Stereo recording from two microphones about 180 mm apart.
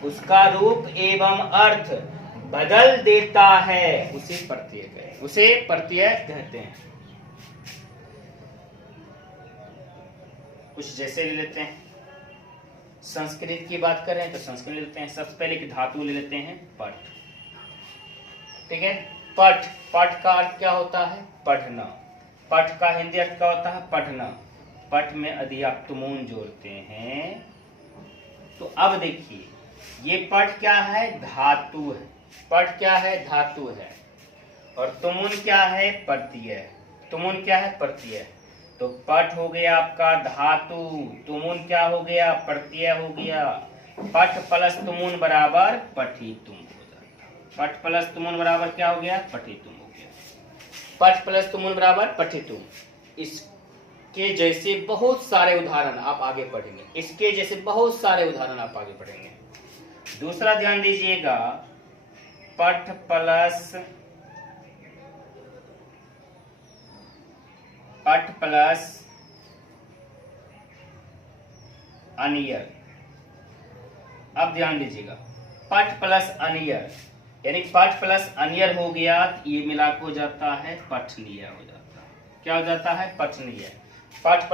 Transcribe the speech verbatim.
उसका रूप एवं अर्थ बदल देता है, उसे प्रत्यय कहते हैं, उसे प्रत्यय कहते हैं। कुछ जैसे ले लेते हैं, संस्कृत की बात करें तो संस्कृत ले लेते हैं। सबसे पहले एक धातु ले लेते हैं पठ, ठीक है। पठ, पठ का अर्थ क्या होता है? पढ़ना। पठ का हिंदी अर्थ क्या होता है? पढ़ना। पठ में यदि आप तुमून जोड़ते हैं तो अब देखिए ये पठ क्या है? धातु है। पठ क्या है? धातु है। और तुमुन क्या है? प्रत्यय। तुमुन क्या है? प्रत्यय। तो पठ हो गया आपका धातु, तुमुन क्या हो गया? प्रत्यय हो गया। पठ प्लस तुमुन बराबर पठितुम हो जाता। पठ प्लस तुमुन बराबर क्या हो गया? पठितुम हो गया। पठ प्लस तुमुन बराबर पठितुम। इसके जैसे बहुत सारे उदाहरण आप आगे पढ़ेंगे, इसके जैसे बहुत सारे उदाहरण आप आगे पढ़ेंगे। दूसरा ध्यान दीजिएगा, पठ प्लस पठ प्लस अनियर। अब ध्यान दीजिएगा, पठ प्लस अनियर यानी पठ प्लस अनियर हो गया, ये मिला हो जाता है पठनीय हो जाता है। क्या हो जाता है? पठनीय। पठ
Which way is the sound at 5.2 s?
20° right (ahead or behind).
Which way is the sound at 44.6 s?
15° right (ahead or behind).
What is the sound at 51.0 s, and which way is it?
Speech, 25° right (ahead or behind).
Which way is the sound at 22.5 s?
15° right (ahead or behind).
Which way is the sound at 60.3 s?
15° right (ahead or behind).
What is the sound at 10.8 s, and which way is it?
Speech, 20° right (ahead or behind).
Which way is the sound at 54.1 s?
25° right (ahead or behind).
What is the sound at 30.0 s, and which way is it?
A man's voice, 15° right (ahead or behind).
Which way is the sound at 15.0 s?
15° right (ahead or behind).